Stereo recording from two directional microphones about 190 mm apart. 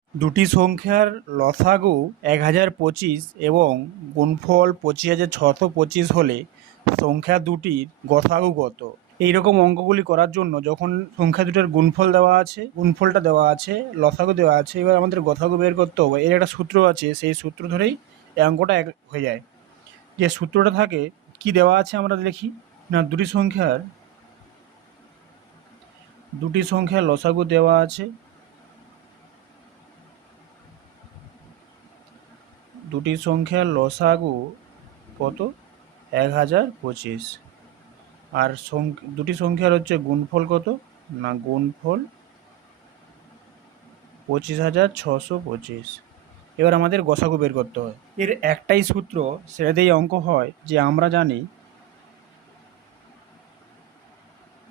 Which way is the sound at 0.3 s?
55° right (ahead or behind).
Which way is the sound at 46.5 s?
60° right (ahead or behind).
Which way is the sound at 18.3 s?
65° right (ahead or behind).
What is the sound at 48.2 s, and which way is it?
Speech, 45° right (ahead or behind).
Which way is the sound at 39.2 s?
65° right (ahead or behind).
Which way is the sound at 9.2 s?
65° right (ahead or behind).